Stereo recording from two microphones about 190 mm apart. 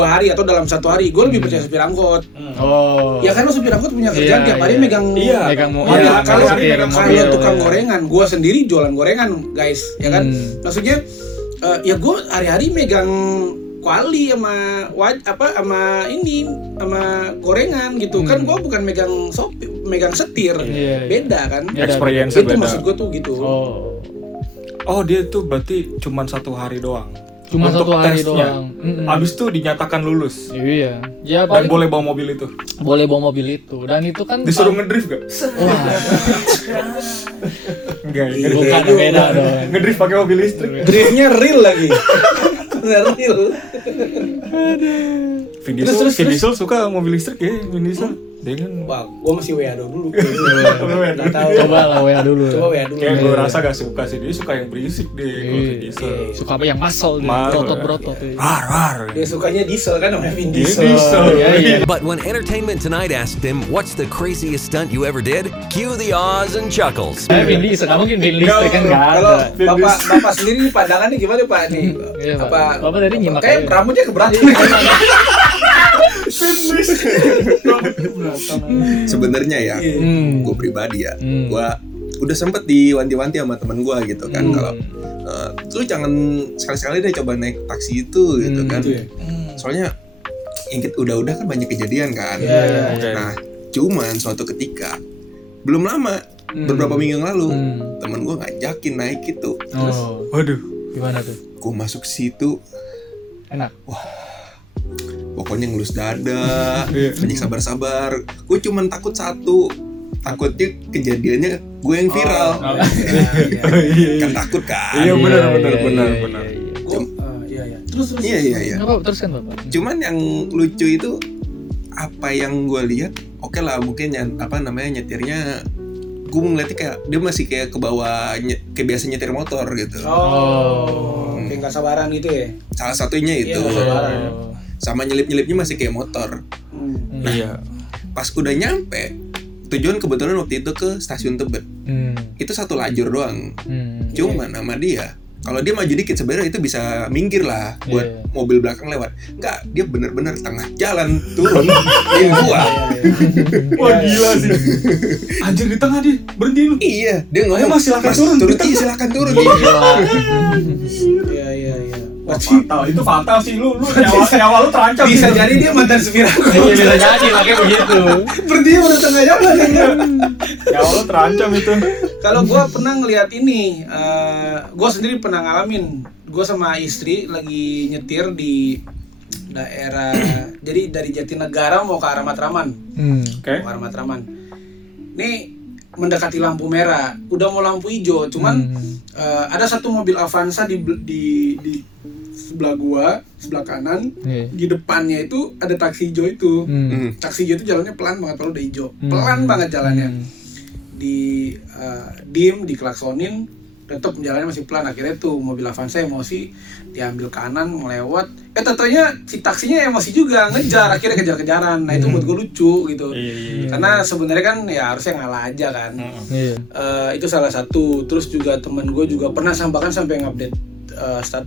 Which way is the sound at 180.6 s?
65° left (ahead or behind).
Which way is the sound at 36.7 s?
Centre (ahead or behind).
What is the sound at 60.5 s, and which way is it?
Speech, centre (ahead or behind).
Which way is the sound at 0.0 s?
65° left (ahead or behind).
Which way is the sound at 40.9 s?
50° left (ahead or behind).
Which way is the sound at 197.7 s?
65° left (ahead or behind).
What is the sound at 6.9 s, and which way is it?
Speech, 60° left (ahead or behind).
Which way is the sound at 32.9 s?
35° left (ahead or behind).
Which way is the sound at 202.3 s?
70° left (ahead or behind).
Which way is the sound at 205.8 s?
65° left (ahead or behind).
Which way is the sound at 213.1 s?
Centre (ahead or behind).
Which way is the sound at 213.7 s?
65° left (ahead or behind).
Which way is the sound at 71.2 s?
50° left (ahead or behind).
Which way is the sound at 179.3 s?
65° left (ahead or behind).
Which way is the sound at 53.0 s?
Centre (ahead or behind).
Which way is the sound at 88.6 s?
Centre (ahead or behind).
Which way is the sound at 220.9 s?
60° left (ahead or behind).